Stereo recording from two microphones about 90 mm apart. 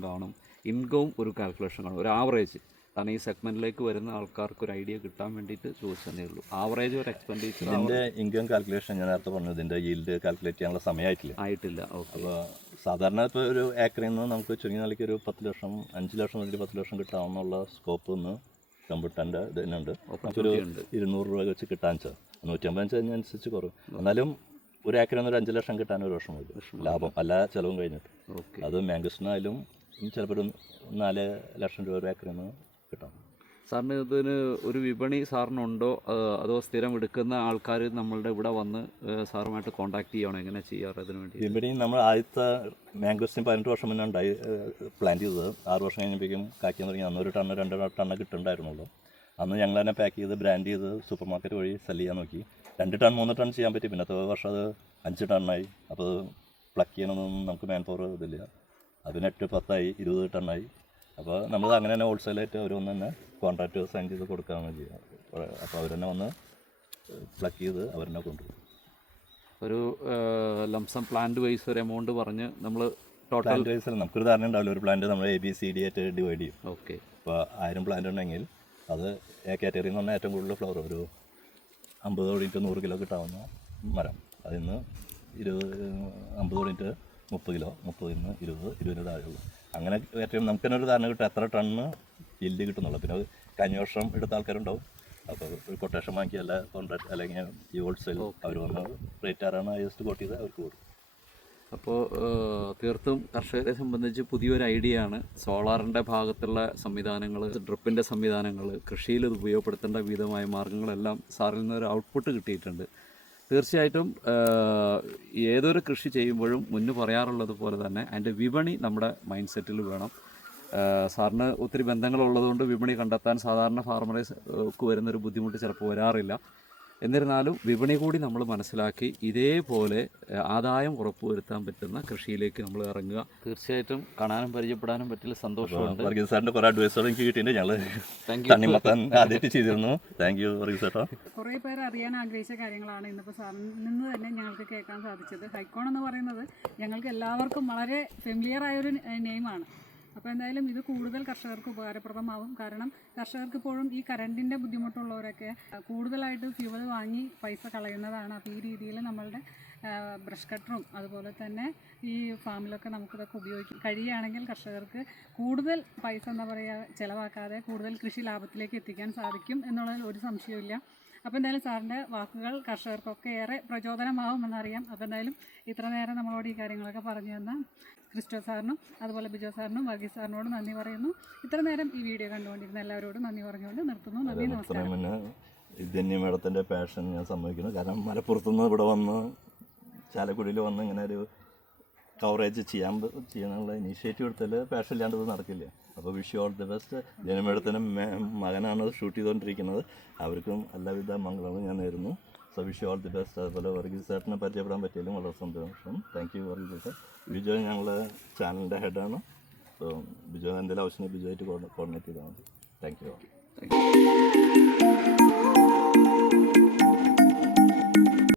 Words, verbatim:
കാണും. ഇൻകവും ഒരു കാൽക്കുലേഷൻ കാണും, ഒരു ആവറേജ്. കാരണം ഈ സെഗ്മെൻറ്റിലേക്ക് വരുന്ന ആൾക്കാർക്ക് ഒരു ഐഡിയ കിട്ടാൻ വേണ്ടിയിട്ട് ചോദിച്ചതേ ഉള്ളൂ. ആവറേജ് ഒരു എക്സ്പെൻഡിച്ചർ. ഇതിൻ്റെ ഇൻകം കാൽക്കുലേഷൻ ഞാൻ നേരത്തെ പറഞ്ഞത്, ഇതിൻ്റെ yield കാൽക്കുലേറ്റ് ചെയ്യാനുള്ള സമയമായിട്ടില്ല ആയിട്ടില്ല ഓക്കെ. അപ്പോൾ സാധാരണ ഇപ്പോൾ ഒരു ഏക്കറിൽ നിന്ന് നമുക്ക് ചുരുങ്ങിനാളിക്ക് ഒരു പത്ത് ലക്ഷം അഞ്ച് ലക്ഷം മുതൽ പത്ത് ലക്ഷം കിട്ടാവുന്നുള്ള സ്കോപ്പ് ഒന്ന് കമ്പ്യൂട്ടറിൻ്റെ ഇതിനുണ്ട്. ഒരു ഇരുന്നൂറ് രൂപ വെച്ച് കിട്ടാൻ വെച്ചാൽ നൂറ്റി അമ്പത് അതിനനുസരിച്ച് കുറവ്. എന്നാലും ഒരു ഏക്കറിൽ നിന്ന് ഒരു അഞ്ച് ലക്ഷം കിട്ടാൻ ഒരു വർഷം മതി ലാഭം, എല്ലാ ചിലവും കഴിഞ്ഞിട്ട്. അത് മാംഗസ്റ്റിനായാലും ചിലപ്പോൾ ഒരു നാല് ലക്ഷം രൂപ ഒരു ഏക്കറിൽ നിന്ന് കിട്ടാം. സാറിന് ഇതിന് ഒരു വിപണി സാറിനുണ്ടോ, അതോ സ്ഥിരം എടുക്കുന്ന ആൾക്കാർ നമ്മളുടെ ഇവിടെ വന്ന് സാറുമായിട്ട് കോൺടാക്ട് ചെയ്യണോ, എങ്ങനെ ചെയ്യാറ് അതിന് വേണ്ടി? വിപണി നമ്മൾ ആദ്യത്തെ മാംഗോസ്റ്റിൻ പതിനെട്ട് വർഷം മുന്നേ ഉണ്ടായി പ്ലാന്റ് ചെയ്തത്. ആറ് വർഷം കഴിഞ്ഞപ്പോഴേക്കും കാക്കാൻ തുടങ്ങി. അന്നൊരു ടണ്ണ് രണ്ട് ടണ്ണ് കിട്ടുന്നുണ്ടായിരുന്നുള്ളൂ. അന്ന് ഞങ്ങൾ തന്നെ പാക്ക് ചെയ്ത് ബ്രാൻഡ് ചെയ്ത് സൂപ്പർ മാർക്കറ്റ് വഴി സെല് ചെയ്യാൻ നോക്കി. രണ്ട് ടൺ മൂന്ന് ടൺ ചെയ്യാൻ പറ്റി. പിന്നത്തെ വർഷം അത് അഞ്ച് ടണ്ണായി. അപ്പോൾ അത് പ്ലക്ക് ചെയ്യണമെന്നൊന്നും നമുക്ക് മാൻ പവർ ഇതില്ല. അതിന് എട്ട് പത്തായി ഇരുപത് ടണ്ണായി. അപ്പോൾ നമ്മൾ അങ്ങനെ തന്നെ ഹോൾസെയിലായിട്ട് അവർ വന്ന് തന്നെ കോൺട്രാക്റ്റ് സൈൻ ചെയ്ത് കൊടുക്കുകയാണ് ചെയ്യുക. അപ്പോൾ അവർ തന്നെ വന്ന് പ്ലക്ക് ചെയ്ത് അവർ തന്നെ കൊണ്ടുപോകും. ഒരു ലംസം പ്ലാന്റ് വൈസ് ഒരു എമൗണ്ട് പറഞ്ഞ് നമ്മൾ ടോട്ടൽ പ്ലാന്റ് വൈസ് നമുക്കൊരു ധാരണ ഉണ്ടാവില്ല. ഒരു പ്ലാന്റ് നമ്മൾ എ ബി സി ഡി ആയിട്ട് ഡിവൈഡ് ചെയ്യും. ഓക്കെ. ഇപ്പോൾ ആയിരം പ്ലാന്റ് ഉണ്ടെങ്കിൽ അത് എ കാറ്റഗറിയിൽ നിന്ന് പറഞ്ഞാൽ ഏറ്റവും കൂടുതൽ ഫ്ലവർ ഒരു അമ്പത് തൊടിയിട്ട് നൂറ് കിലോ കിട്ടാവുന്ന മരം. അതിൽ നിന്ന് ഇരുപത് അമ്പത് തൊടിയിട്ട് മുപ്പത് കിലോ, മുപ്പതിൽ നിന്ന് ഇരുപത് ഇരുപതിന് താഴെയുള്ളൂ. അങ്ങനെ ഏറ്റവും നമുക്ക് തന്നെ ഒരു ധാരണ കിട്ടും എത്ര ടണ്ണ് yield കിട്ടുന്നുള്ളൂ. പിന്നെ കഴിഞ്ഞ വർഷം എടുത്ത ആൾക്കാരുണ്ടാവും. അപ്പോൾ ഒരു കൊട്ടേഷൻ വാങ്ങി അല്ല കോൺട്രാക്ട് അല്ലെങ്കിൽ ഈ ഹോൾസെയിൽ അവർ വന്ന് റേറ്റ് ആരാണ് ഹൈയസ്റ്റ് കോട്ട് ചെയ്ത് അവർക്ക് കൊടുക്കും. അപ്പോൾ തീർത്തും കർഷകരെ സംബന്ധിച്ച് പുതിയൊരു ഐഡിയ ആണ്. സോളാറിൻ്റെ ഭാഗത്തുള്ള സംവിധാനങ്ങൾ, ഡ്രിപ്പിൻ്റെ സംവിധാനങ്ങൾ, കൃഷിയിൽ ഇത് ഉപയോഗപ്പെടുത്തേണ്ട വിധമായ മാർഗ്ഗങ്ങളെല്ലാം സാറിൽ നിന്നൊരു ഔട്ട്പുട്ട് കിട്ടിയിട്ടുണ്ട്. തീർച്ചയായിട്ടും ഏതൊരു കൃഷി ചെയ്യുമ്പോഴും മുന്ന് പറയാറുള്ളത് പോലെ തന്നെ അതിൻ്റെ വിപണി നമ്മുടെ മൈൻഡ് സെറ്റിൽ വേണം. സാറിന് ഒത്തിരി ബന്ധങ്ങളുള്ളതുകൊണ്ട് വിപണി കണ്ടെത്താൻ സാധാരണ ഫാർമേഴ്സ്ക്ക് വരുന്നൊരു ബുദ്ധിമുട്ട് ചിലപ്പോൾ വരാറില്ല. എന്നിരുന്നാലും വിപണി കൂടി നമ്മൾ മനസ്സിലാക്കി ഇതേപോലെ ആദായം ഉറപ്പുവരുത്താൻ പറ്റുന്ന കൃഷിയിലേക്ക് നമ്മൾ ഇറങ്ങുക. തീർച്ചയായിട്ടും കാണാനും പരിചയപ്പെടാനും പറ്റിയ സന്തോഷമുണ്ട്. വർഗീസ് സാറിൻ്റെ കുറേ അഡ്വൈസുകൾ എനിക്ക് കിട്ടിയിട്ടുണ്ട്. ഞങ്ങൾ തണ്ണിമത്തൻ ആദ്യമായിട്ട് ചെയ്തിരുന്നു. താങ്ക് യു വർഗീസ് ചേട്ടാ. കുറേ പേര് അറിയാൻ ആഗ്രഹിച്ച കാര്യങ്ങളാണ് ഇന്നിപ്പോൾ സാറിൽ നിന്ന് തന്നെ ഞങ്ങൾക്ക് കേൾക്കാൻ സാധിച്ചത്. ഹൈക്കോൺ എന്ന് പറയുന്നത് ഞങ്ങൾക്ക് എല്ലാവർക്കും വളരെ ഫെമിലിയർ ആയൊരു നെയിമാണ്. അപ്പോൾ എന്തായാലും ഇത് കൂടുതൽ കർഷകർക്ക് ഉപകാരപ്രദമാവും. കാരണം കർഷകർക്ക് ഇപ്പോഴും ഈ കറണ്ടിൻ്റെ ബുദ്ധിമുട്ടുള്ളവരൊക്കെ കൂടുതലായിട്ട് ഫ്യൂവൽ വാങ്ങി പൈസ കളയുന്നതാണ്. അപ്പോൾ ഈ രീതിയിൽ നമ്മളുടെ ബ്രഷ് കട്ടറും അതുപോലെ തന്നെ ഈ ഫാമിലൊക്കെ നമുക്കിതൊക്കെ ഉപയോഗിക്കും കഴിയുകയാണെങ്കിൽ കർഷകർക്ക് കൂടുതൽ പൈസ എന്താ പറയുക ചിലവാക്കാതെ കൂടുതൽ കൃഷി ലാഭത്തിലേക്ക് എത്തിക്കാൻ സാധിക്കും എന്നുള്ളതിൽ ഒരു സംശയമില്ല. അപ്പോൾ എന്തായാലും സാറിൻ്റെ വാക്കുകൾ കർഷകർക്കൊക്കെ ഏറെ പ്രചോദനമാവുമെന്നറിയാം. അപ്പോൾ എന്തായാലും ഇത്ര നേരം നമ്മളോട് ഈ കാര്യങ്ങളൊക്കെ പറഞ്ഞു തന്ന ക്രിസ്റ്റോ സാറിനും അതുപോലെ ബിജോ സാറിനും വർഗീസ് സാറിനോട് നന്ദി പറയുന്നു. ഇത്ര നേരം ഈ വീഡിയോ കണ്ടുകൊണ്ടിരുന്ന എല്ലാവരോടും നന്ദി പറഞ്ഞുകൊണ്ട് നിർത്തുന്നു. നന്ദി, നമസ്കാരം. ഇത് തന്നെ മേഡത്തിൻ്റെ പാഷൻ ഞാൻ സമ്മതിക്കുന്നു. കാരണം മലപ്പുറത്തുനിന്ന് ഇവിടെ വന്ന് ചാലക്കുടിയിൽ വന്ന് ഇങ്ങനെ ഒരു കവറേജ് ചെയ്യാൻ ചെയ്യാനുള്ള ഇനീഷ്യേറ്റീവ് എടുത്താൽ പാഷൻ ഇല്ലാണ്ട് ഇത് നടക്കില്ല. അപ്പോൾ wish you all the best. ജനമേടത്തിൻ്റെ മകനാണ് ഷൂട്ട് ചെയ്തുകൊണ്ടിരിക്കുന്നത്. അവർക്കും എല്ലാവിധ മംഗളങ്ങളും ഞാൻ നേരുന്നു. So wish you all the best. അതുപോലെ വർഗീസ് ചേട്ടനെ പരിചയപ്പെടാൻ പറ്റിയാലും വളരെ സന്തോഷം. താങ്ക് യു വർഗീസ് ചേട്ടൻ. ബിജോ ഞങ്ങൾ ചാനലിൻ്റെ ഹെഡാണ്. സോ ബിജോ എന്തെങ്കിലും ആവശ്യം ബിജോ ആയിട്ട് കോർഡിനേറ്റ് ചെയ്താൽ മതി. Thank you. Thank you.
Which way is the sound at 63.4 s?
20° left (ahead or behind).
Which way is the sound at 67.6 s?
5° left (ahead or behind).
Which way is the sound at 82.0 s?
20° left (ahead or behind).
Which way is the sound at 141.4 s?
30° left (ahead or behind).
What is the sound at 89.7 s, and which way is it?
Speech, 15° left (ahead or behind).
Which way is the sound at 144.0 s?
25° left (ahead or behind).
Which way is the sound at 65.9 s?
15° left (ahead or behind).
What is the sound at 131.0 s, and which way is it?
Speech, 15° left (ahead or behind).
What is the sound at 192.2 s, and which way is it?
Speech, 35° left (ahead or behind).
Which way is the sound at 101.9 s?
20° left (ahead or behind).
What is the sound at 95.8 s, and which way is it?
Speech, 10° left (ahead or behind).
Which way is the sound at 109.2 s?
25° left (ahead or behind).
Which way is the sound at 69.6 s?
20° left (ahead or behind).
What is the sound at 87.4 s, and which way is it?
Speech, 15° left (ahead or behind).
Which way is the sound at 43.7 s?
30° left (ahead or behind).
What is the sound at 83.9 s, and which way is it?
Speech, 10° left (ahead or behind).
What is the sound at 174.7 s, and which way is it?
Speech, 20° left (ahead or behind).